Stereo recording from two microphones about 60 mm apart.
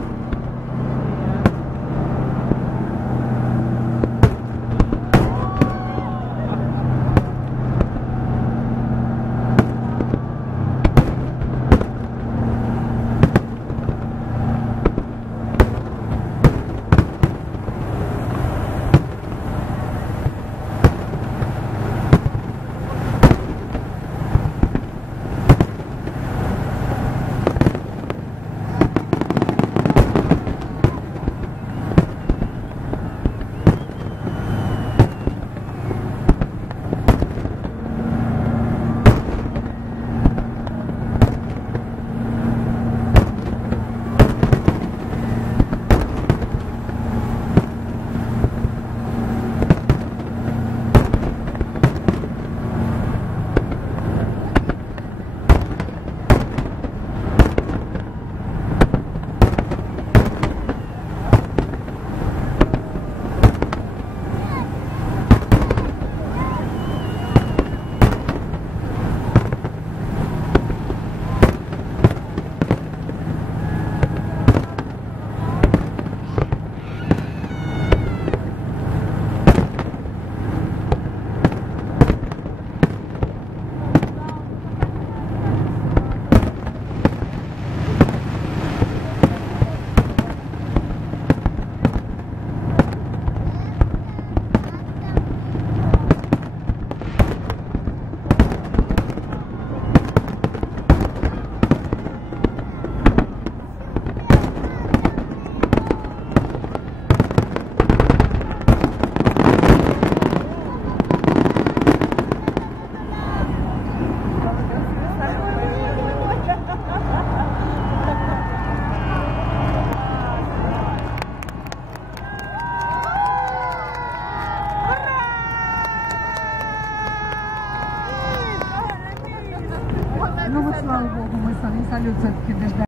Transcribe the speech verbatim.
Ну вот, слава богу, мы с вами салют все-таки дождались.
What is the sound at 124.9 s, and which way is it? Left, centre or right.
Cat, right.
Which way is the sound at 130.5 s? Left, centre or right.
Right.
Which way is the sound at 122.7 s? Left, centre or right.
Right.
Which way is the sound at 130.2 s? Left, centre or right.
Right.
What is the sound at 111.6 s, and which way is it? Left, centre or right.
Fireworks, centre.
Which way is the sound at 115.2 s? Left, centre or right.
Right.